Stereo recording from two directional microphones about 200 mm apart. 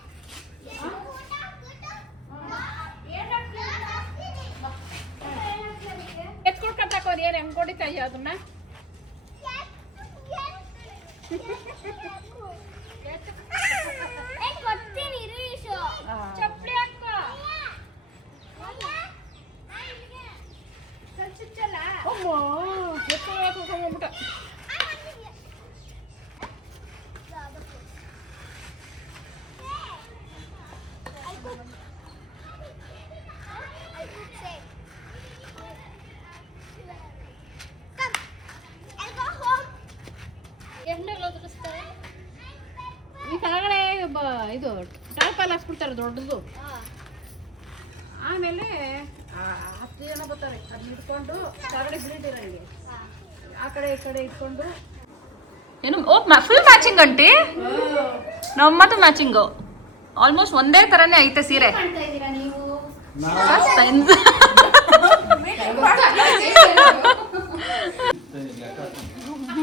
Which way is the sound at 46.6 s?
Centre (ahead or behind).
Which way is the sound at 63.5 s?
20° right (ahead or behind).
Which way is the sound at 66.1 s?
5° right (ahead or behind).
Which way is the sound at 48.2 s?
55° right (ahead or behind).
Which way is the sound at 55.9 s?
25° right (ahead or behind).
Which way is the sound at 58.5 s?
10° right (ahead or behind).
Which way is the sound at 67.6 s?
Centre (ahead or behind).